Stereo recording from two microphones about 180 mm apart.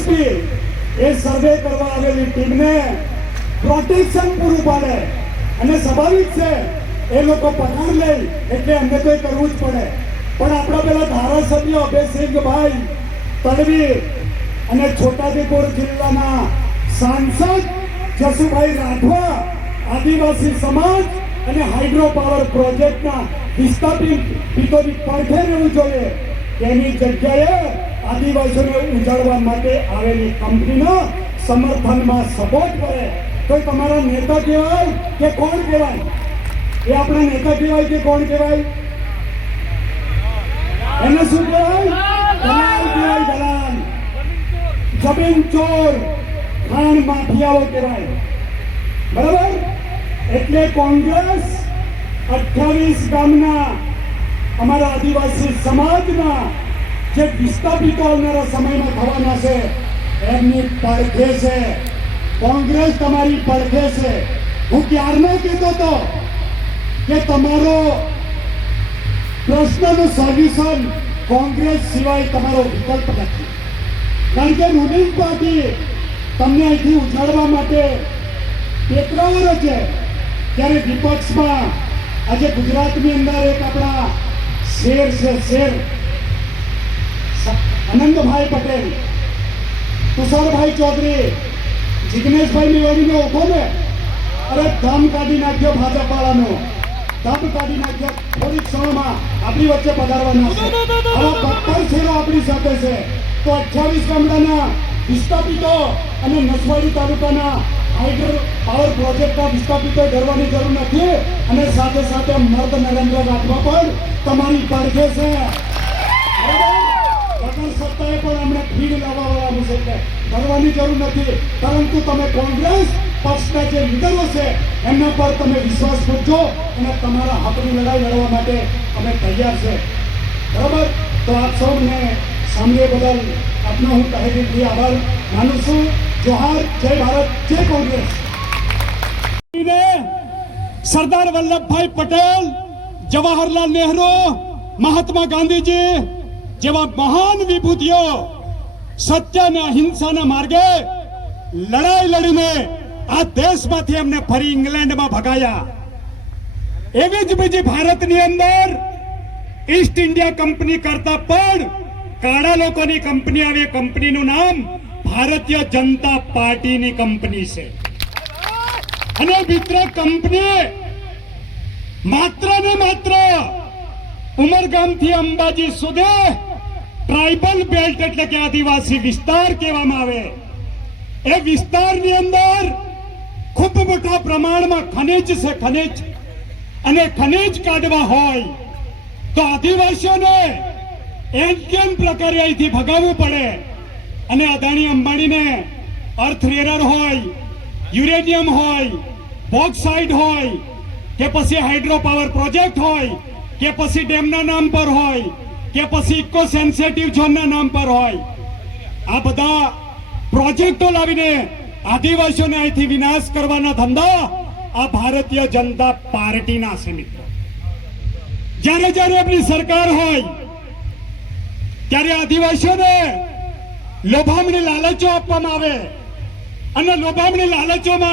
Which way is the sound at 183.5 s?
45° left (ahead or behind).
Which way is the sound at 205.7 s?
40° left (ahead or behind).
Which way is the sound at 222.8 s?
50° left (ahead or behind).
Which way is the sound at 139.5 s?
40° left (ahead or behind).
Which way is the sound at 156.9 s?
45° left (ahead or behind).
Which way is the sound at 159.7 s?
45° left (ahead or behind).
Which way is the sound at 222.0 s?
65° left (ahead or behind).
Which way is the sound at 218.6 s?
40° left (ahead or behind).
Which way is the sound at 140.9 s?
40° left (ahead or behind).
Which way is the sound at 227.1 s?
65° left (ahead or behind).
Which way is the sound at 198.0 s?
40° left (ahead or behind).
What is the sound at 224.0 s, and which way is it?
A man's voice, 60° left (ahead or behind).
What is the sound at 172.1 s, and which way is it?
A man's voice, 45° left (ahead or behind).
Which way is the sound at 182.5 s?
40° left (ahead or behind).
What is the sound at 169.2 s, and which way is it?
A man's voice, 40° left (ahead or behind).